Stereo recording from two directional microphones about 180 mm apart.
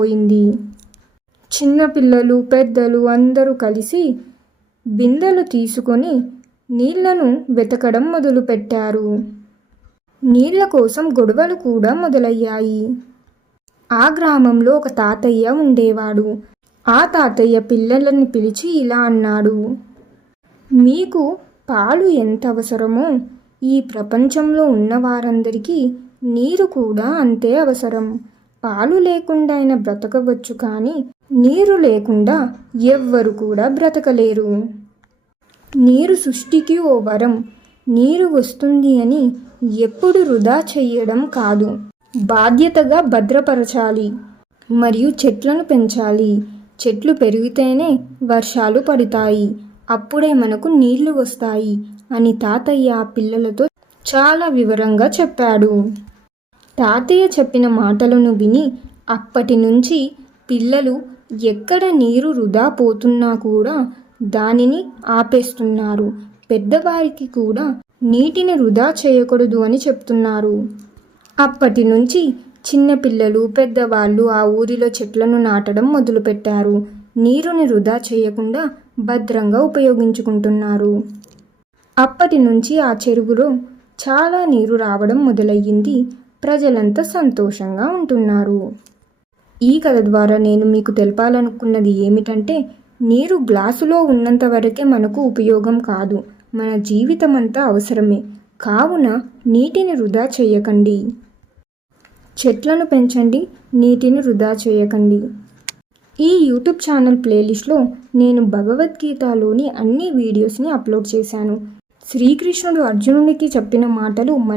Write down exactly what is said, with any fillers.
పోయింది. చిన్నపిల్లలు పెద్దలు అందరూ కలిసి బిందెలు తీసుకొని నీళ్లను వెతకడం మొదలుపెట్టారు. నీళ్ల కోసం గొడవలు కూడా మొదలయ్యాయి. ఆ గ్రామంలో ఒక తాతయ్య ఉండేవాడు. ఆ తాతయ్య పిల్లలని పిలిచి ఇలా అన్నాడు, మీకు పాలు ఎంత అవసరమో ఈ ప్రపంచంలో ఉన్న వారందరికీ నీరు కూడా అంతే అవసరం. పాలు లేకుండా అయినా బ్రతకవచ్చు, కానీ నీరు లేకుండా ఎవ్వరు కూడా బ్రతకలేరు. నీరు సృష్టికి ఓ వరం. నీరు వస్తుంది అని ఎప్పుడు వృధా చెయ్యడం కాదు, బాధ్యతగా భద్రపరచాలి. మరియు చెట్లను పెంచాలి. చెట్లు పెరిగితేనే వర్షాలు పడతాయి, అప్పుడే మనకు నీళ్లు వస్తాయి అని తాతయ్య ఆ పిల్లలతో చాలా వివరంగా చెప్పాడు. తాతయ్య చెప్పిన మాటలను విని అప్పటి నుంచి పిల్లలు ఎక్కడ నీరు వృధా పోతున్నా కూడా దానిని ఆపేస్తున్నారు. పెద్దవారికి కూడా నీటిని వృధా చేయకూడదు అని చెప్తున్నారు. అప్పటి నుంచి చిన్నపిల్లలు పెద్దవాళ్ళు ఆ ఊరిలో చెట్లను నాటడం మొదలుపెట్టారు. నీరుని వృధా చేయకుండా భద్రంగా ఉపయోగించుకుంటున్నారు. అప్పటి నుంచి ఆ చెరువులో చాలా నీరు రావడం మొదలయ్యింది. ప్రజలంతా సంతోషంగా ఉంటున్నారు. ఈ కథ ద్వారా నేను మీకు తెలపాలనుకున్నది ఏమిటంటే, నీరు గ్లాసులో ఉన్నంత వరకే మనకు ఉపయోగం కాదు, మన జీవితం అంతా అవసరమే. కావున నీటిని వృధా చేయకండి. చెట్లను పెంచండి, నీటిని వృధా చేయకండి. ఈ యూట్యూబ్ ఛానల్ ప్లేలిస్ట్లో నేను భగవద్గీతలోని అన్ని వీడియోస్ని అప్లోడ్ చేశాను. శ్రీకృష్ణుడు అర్జునుడికి చెప్పిన మాటలు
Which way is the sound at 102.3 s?
25° right (ahead or behind).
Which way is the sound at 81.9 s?
25° right (ahead or behind).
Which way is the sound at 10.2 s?
25° right (ahead or behind).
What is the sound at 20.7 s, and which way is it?
A woman's voice, 25° right (ahead or behind).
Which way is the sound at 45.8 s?
30° right (ahead or behind).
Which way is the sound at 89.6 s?
30° right (ahead or behind).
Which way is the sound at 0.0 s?
25° right (ahead or behind).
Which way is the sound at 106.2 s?
30° right (ahead or behind).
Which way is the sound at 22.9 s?
20° right (ahead or behind).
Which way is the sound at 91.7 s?
25° right (ahead or behind).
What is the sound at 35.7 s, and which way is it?
A woman's voice, 20° right (ahead or behind).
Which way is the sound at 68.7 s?
25° right (ahead or behind).